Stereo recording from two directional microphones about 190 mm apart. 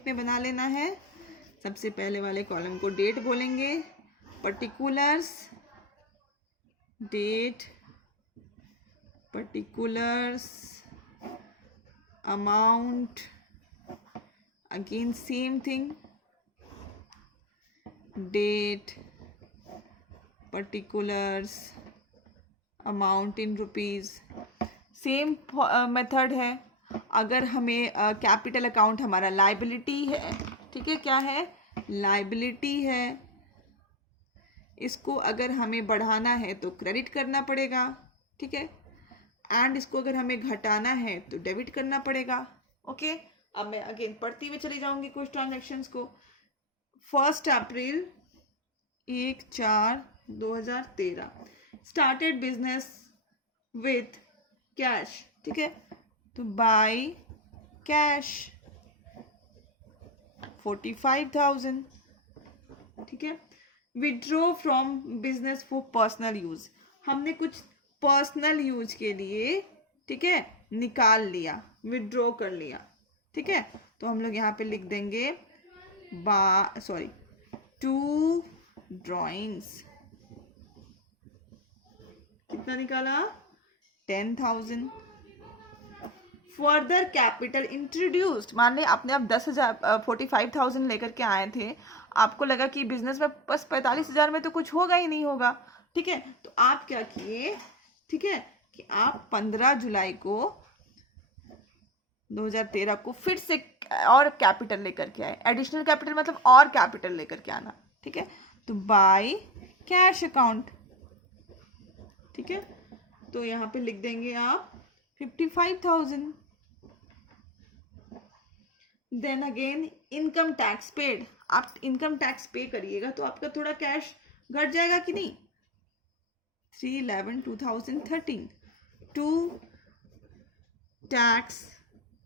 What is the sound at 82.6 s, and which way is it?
A woman's voice, 65° left (ahead or behind).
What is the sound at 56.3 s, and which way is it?
Speech, 45° left (ahead or behind).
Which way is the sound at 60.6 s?
45° left (ahead or behind).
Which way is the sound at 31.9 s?
50° left (ahead or behind).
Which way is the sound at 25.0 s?
35° left (ahead or behind).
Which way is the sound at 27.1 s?
45° left (ahead or behind).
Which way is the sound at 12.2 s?
60° left (ahead or behind).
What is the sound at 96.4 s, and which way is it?
A woman's voice, 45° left (ahead or behind).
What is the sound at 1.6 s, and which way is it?
A woman's voice, 55° left (ahead or behind).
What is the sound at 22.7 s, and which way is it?
Speech, 55° left (ahead or behind).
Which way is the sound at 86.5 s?
50° left (ahead or behind).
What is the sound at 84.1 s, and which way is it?
A woman's voice, 45° left (ahead or behind).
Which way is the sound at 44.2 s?
30° left (ahead or behind).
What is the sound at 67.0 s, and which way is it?
A woman's voice, 60° left (ahead or behind).